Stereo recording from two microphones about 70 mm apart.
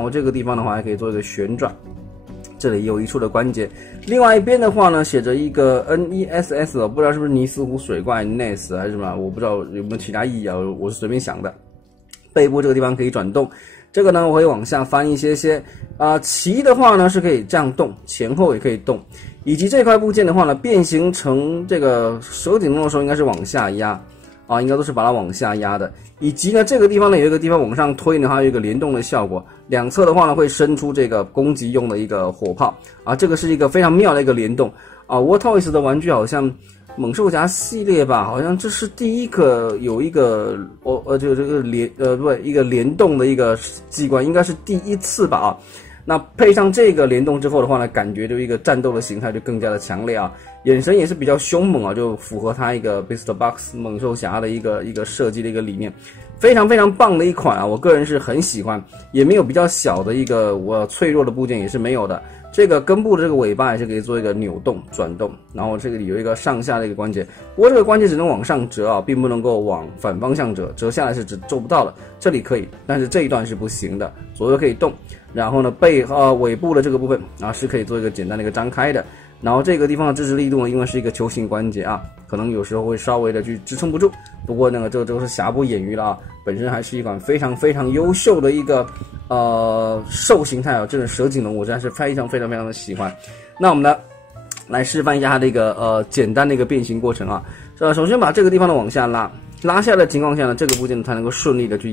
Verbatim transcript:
然后这个地方的话还可以做一个旋转，这里有一处的关节。另外一边的话呢，写着一个 N E S S 哦，不知道是不是尼斯湖水怪 N E S 还是什么，我不知道有没有其他意义啊，我是随便想的。背部这个地方可以转动，这个呢我会往下翻一些些啊、呃，鳍的话呢是可以这样动，前后也可以动，以及这块部件的话呢，变形成这个手顶动的时候应该是往下压。啊，应该都是把它往下压的，以及呢，这个地方呢有一个地方往上推呢，它有一个联动的效果。两侧的话呢，会伸出这个攻击用的一个火炮啊，这个是一个非常妙的一个联动啊。War Toys 的玩具好像猛兽侠系列吧，好像这是第一个有一个哦呃，这个这个联呃不一个联动的一个机关，应该是第一次吧啊。那配上这个联动之后的话呢，感觉就一个战斗的形态就更加的强烈啊，眼神也是比较凶猛啊，就符合它一个 Beast Box 猛兽侠的一个一个设计的一个理念，非常非常棒的一款啊，我个人是很喜欢，也没有比较小的一个我脆弱的部件也是没有的。这个根部的这个尾巴也是可以做一个扭动转动，然后这个里有一个上下的一个关节，不过这个关节只能往上折啊，并不能够往反方向折，折下来是做不到的。这里可以，但是这一段是不行的，左右可以动。然后呢，背呃尾部的这个部分啊是可以做一个简单的一个张开的。然后这个地方的支持力度呢，因为是一个球形关节啊，可能有时候会稍微的去支撑不住。不过那个这个都是瑕不掩瑜了啊，本身还是一款非常非常优秀的一个呃兽形态啊，这种蛇颈龙我真的是非常非常非常的喜欢。那我们呢来示范一下它的一个呃简单的一个变形过程啊。呃，首先把这个地方呢往下拉，拉下的情况下呢，这个部件它能够顺利的去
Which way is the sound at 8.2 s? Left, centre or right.
Left.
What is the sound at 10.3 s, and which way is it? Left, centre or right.
A man's voice, left.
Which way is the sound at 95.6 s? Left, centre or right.
Centre.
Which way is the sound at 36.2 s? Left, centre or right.
Left.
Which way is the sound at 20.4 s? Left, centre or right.
Left.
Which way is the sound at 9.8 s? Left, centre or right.
Left.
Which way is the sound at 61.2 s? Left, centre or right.
Left.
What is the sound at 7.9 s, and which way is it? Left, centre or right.
Speech, centre.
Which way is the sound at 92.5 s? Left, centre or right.
Centre.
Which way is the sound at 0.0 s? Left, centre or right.
Left.